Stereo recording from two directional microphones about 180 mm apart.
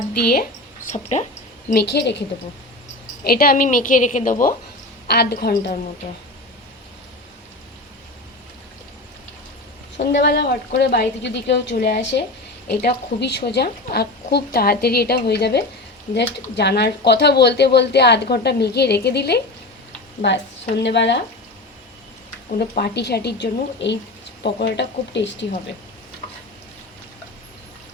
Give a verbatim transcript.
দিয়ে সবটা মেখে রেখে দেবো। এটা আমি মেখে রেখে দেবো আধ ঘন্টার মতো। সন্ধ্যাবেলা হট করে বাড়িতে যদি কেউ চলে আসে, এটা খুবই সোজা আর খুব তাড়াতাড়ি এটা হয়ে যাবে। জাস্ট জানার কথা বলতে বলতে আধ ঘন্টা মেখে রেখে দিলে বাস, সন্ধ্যেবেলা কোনো পার্টি শার্টির জন্য এই পকোড়াটা খুব টেস্টি হবে।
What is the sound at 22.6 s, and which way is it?
Speech, 65° left (ahead or behind).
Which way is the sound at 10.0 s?
70° left (ahead or behind).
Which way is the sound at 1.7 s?
70° left (ahead or behind).